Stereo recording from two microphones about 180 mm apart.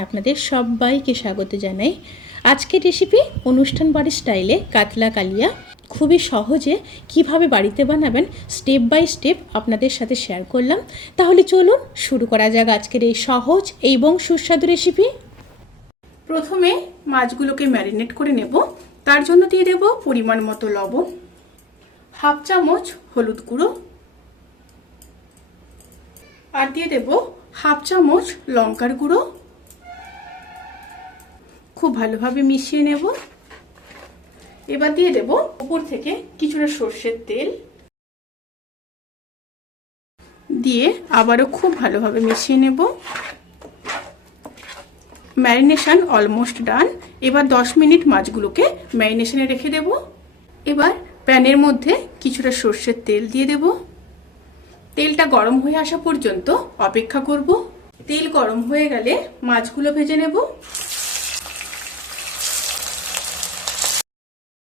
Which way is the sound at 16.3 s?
60° left (ahead or behind).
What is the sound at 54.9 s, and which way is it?
A woman's voice, 65° left (ahead or behind).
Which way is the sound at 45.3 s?
70° left (ahead or behind).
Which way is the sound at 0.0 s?
35° left (ahead or behind).